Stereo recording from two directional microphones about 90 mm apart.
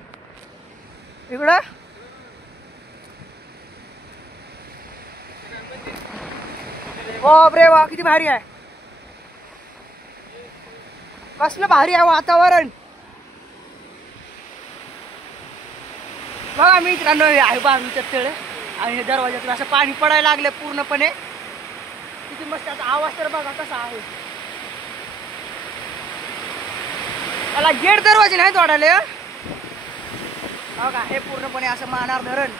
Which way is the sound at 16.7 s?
10° right (ahead or behind).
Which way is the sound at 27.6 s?
10° left (ahead or behind).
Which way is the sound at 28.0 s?
5° right (ahead or behind).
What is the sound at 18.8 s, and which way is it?
Speech, 20° right (ahead or behind).